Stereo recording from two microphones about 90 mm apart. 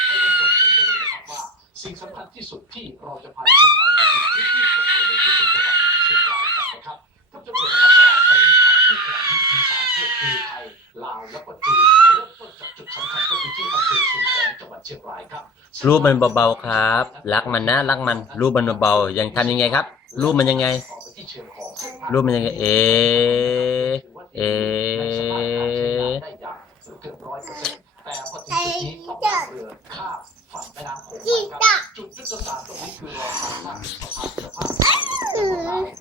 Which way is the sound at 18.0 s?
15° left (ahead or behind).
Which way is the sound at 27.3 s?
5° left (ahead or behind).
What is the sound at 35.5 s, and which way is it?
A child's voice, 20° right (ahead or behind).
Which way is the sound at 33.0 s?
25° right (ahead or behind).